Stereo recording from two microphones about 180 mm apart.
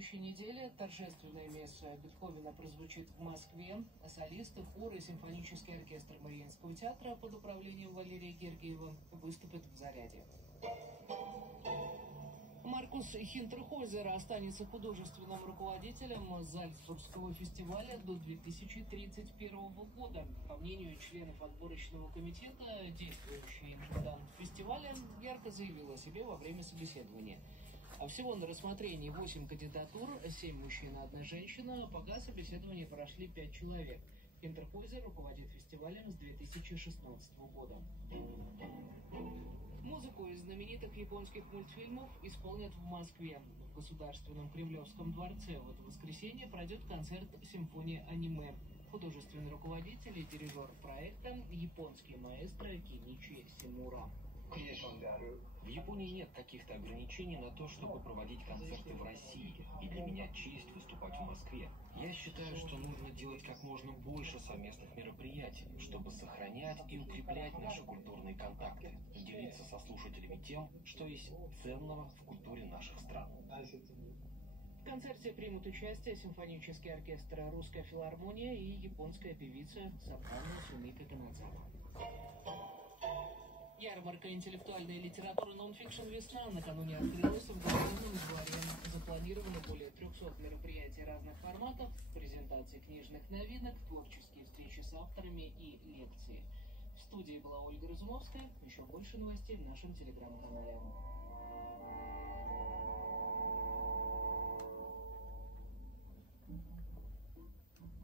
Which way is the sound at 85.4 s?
45° right (ahead or behind).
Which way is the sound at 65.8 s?
50° right (ahead or behind).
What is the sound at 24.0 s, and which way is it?
Speech, 45° right (ahead or behind).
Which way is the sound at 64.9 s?
50° right (ahead or behind).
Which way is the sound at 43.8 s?
45° right (ahead or behind).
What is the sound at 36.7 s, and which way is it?
Speech, 55° right (ahead or behind).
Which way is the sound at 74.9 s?
45° right (ahead or behind).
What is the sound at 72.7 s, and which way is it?
A woman's voice, 45° right (ahead or behind).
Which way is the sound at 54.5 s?
55° right (ahead or behind).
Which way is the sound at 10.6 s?
40° right (ahead or behind).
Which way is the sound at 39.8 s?
45° right (ahead or behind).